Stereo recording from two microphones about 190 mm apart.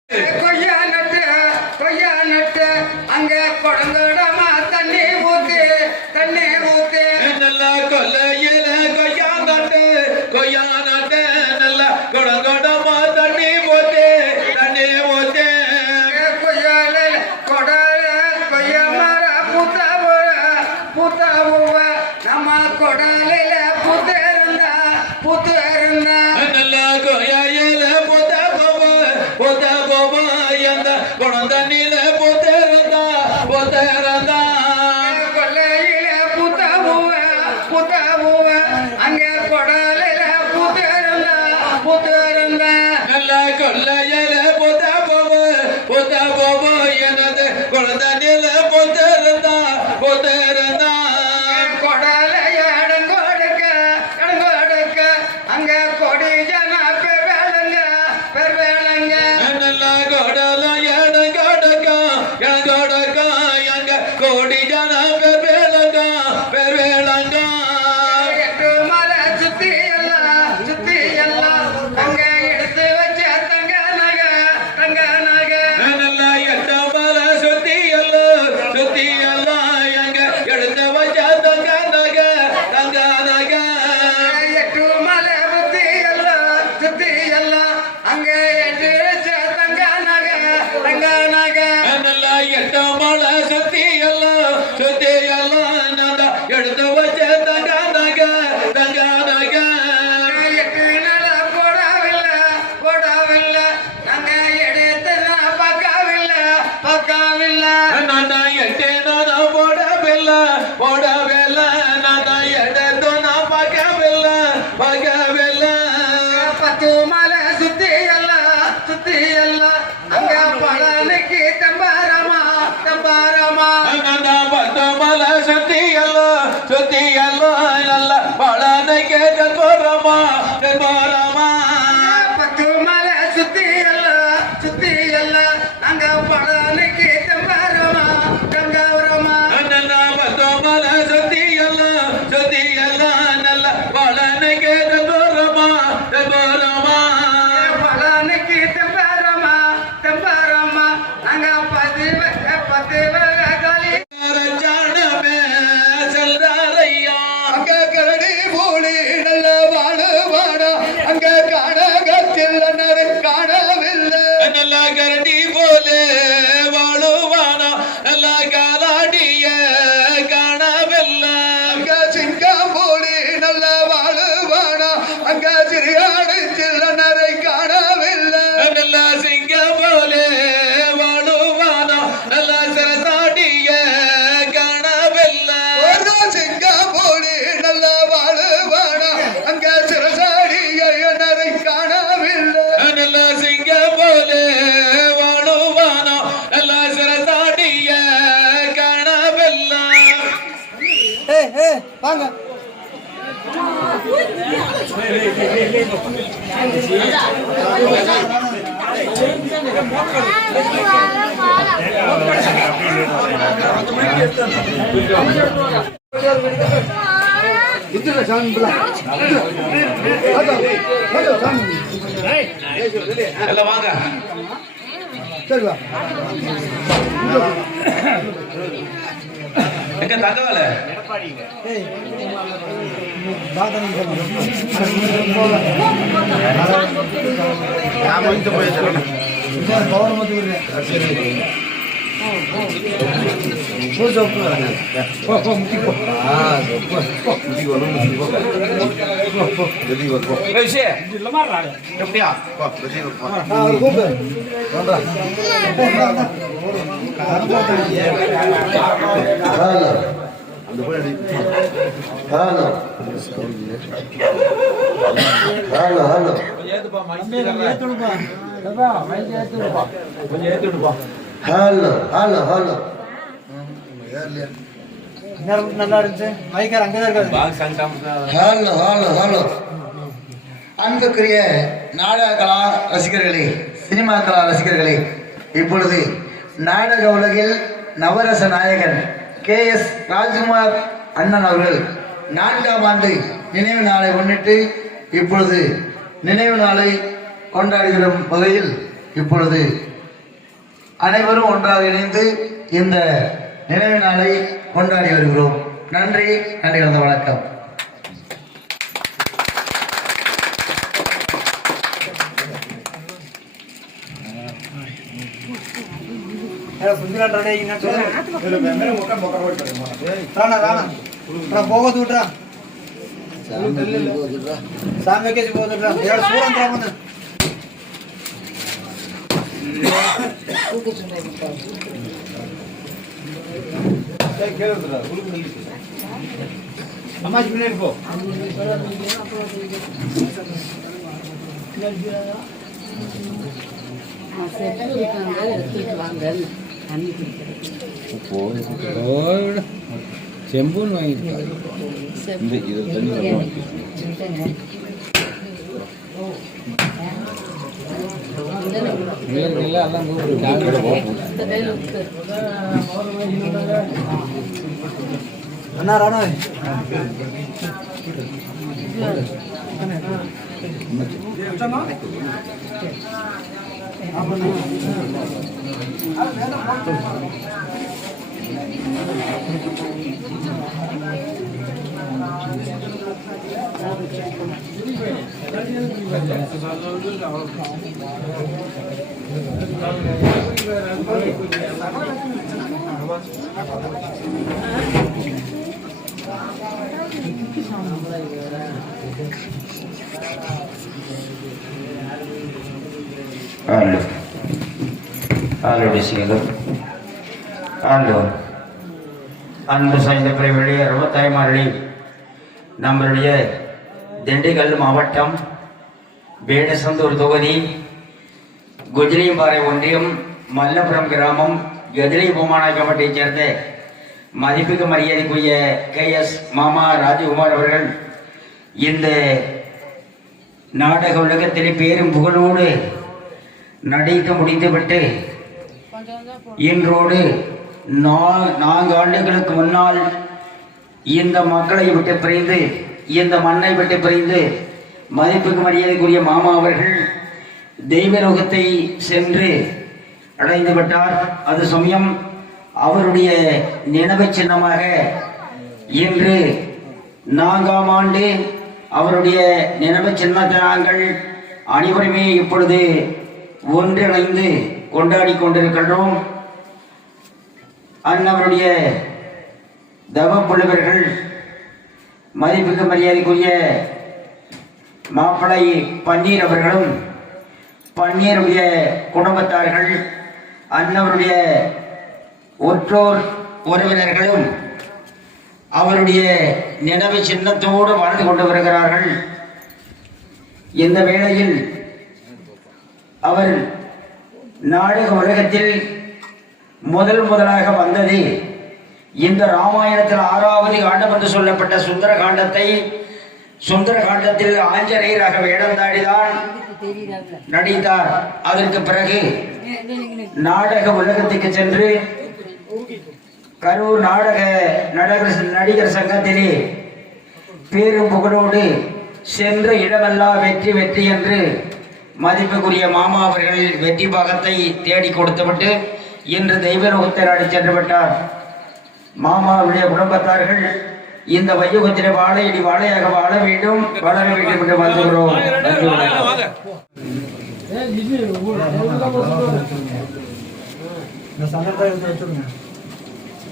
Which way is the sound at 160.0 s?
45° right (ahead or behind).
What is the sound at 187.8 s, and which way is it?
Carnatic music, 55° right (ahead or behind).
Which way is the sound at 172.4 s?
50° right (ahead or behind).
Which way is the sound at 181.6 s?
60° right (ahead or behind).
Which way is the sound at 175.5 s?
50° right (ahead or behind).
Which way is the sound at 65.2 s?
55° right (ahead or behind).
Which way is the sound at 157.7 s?
50° right (ahead or behind).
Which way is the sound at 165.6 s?
50° right (ahead or behind).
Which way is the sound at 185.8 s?
55° right (ahead or behind).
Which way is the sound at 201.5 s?
15° left (ahead or behind).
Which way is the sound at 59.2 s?
55° right (ahead or behind).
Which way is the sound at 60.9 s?
55° right (ahead or behind).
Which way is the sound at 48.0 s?
60° right (ahead or behind).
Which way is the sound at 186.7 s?
55° right (ahead or behind).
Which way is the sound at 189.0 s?
55° right (ahead or behind).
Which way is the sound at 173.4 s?
50° right (ahead or behind).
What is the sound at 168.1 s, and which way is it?
Music, 50° right (ahead or behind).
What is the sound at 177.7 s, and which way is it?
Music, 50° right (ahead or behind).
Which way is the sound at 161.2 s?
40° right (ahead or behind).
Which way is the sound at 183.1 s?
60° right (ahead or behind).